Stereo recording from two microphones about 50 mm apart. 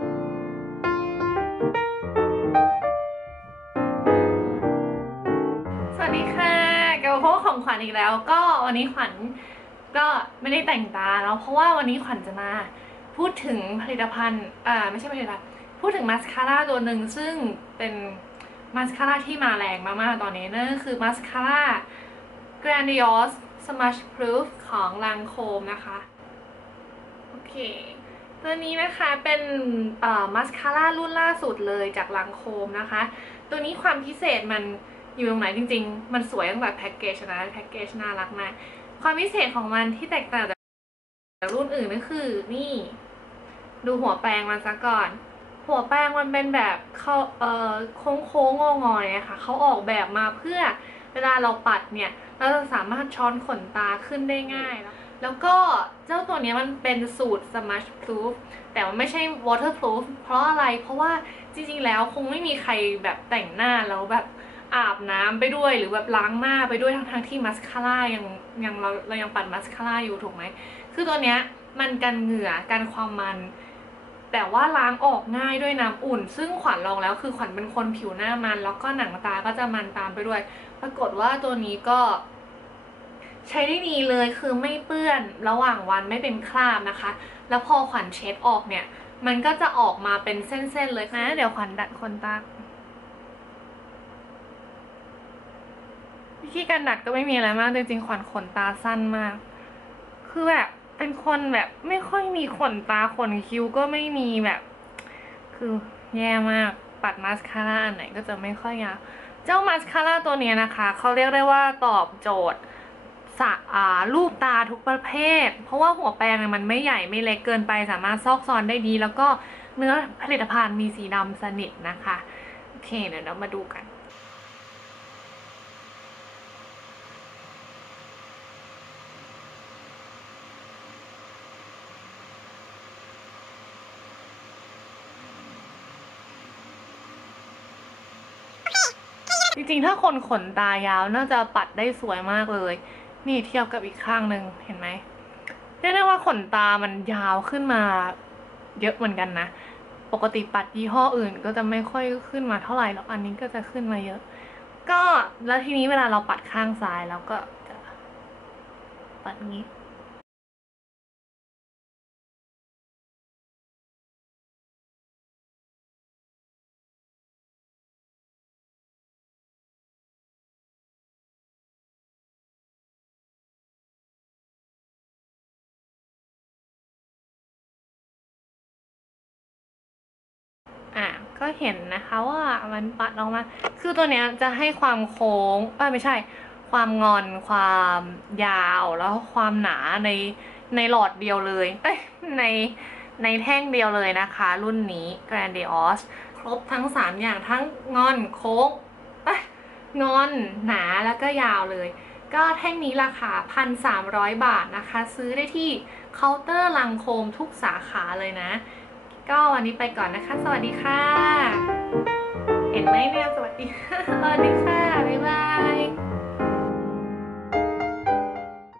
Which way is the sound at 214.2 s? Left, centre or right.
Centre.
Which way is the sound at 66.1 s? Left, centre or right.
Centre.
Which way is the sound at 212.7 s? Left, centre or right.
Centre.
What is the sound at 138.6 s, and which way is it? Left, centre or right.
A woman's voice, centre.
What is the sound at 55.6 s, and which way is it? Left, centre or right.
A woman's voice, right.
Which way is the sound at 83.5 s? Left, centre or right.
Centre.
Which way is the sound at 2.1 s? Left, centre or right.
Centre.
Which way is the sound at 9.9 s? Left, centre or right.
Centre.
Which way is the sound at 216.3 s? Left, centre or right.
Centre.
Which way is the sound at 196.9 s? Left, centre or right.
Centre.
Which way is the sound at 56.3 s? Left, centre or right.
Centre.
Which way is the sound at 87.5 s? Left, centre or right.
Centre.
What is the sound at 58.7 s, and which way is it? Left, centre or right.
A woman's voice, centre.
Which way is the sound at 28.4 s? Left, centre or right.
Centre.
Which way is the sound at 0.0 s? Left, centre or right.
Centre.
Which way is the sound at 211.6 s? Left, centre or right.
Centre.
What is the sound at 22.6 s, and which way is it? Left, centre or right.
A woman's voice, centre.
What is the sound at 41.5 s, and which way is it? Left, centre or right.
Speech, right.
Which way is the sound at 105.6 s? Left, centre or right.
Centre.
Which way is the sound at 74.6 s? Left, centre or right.
Centre.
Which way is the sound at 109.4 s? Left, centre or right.
Centre.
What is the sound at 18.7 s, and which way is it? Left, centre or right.
A woman's voice, centre.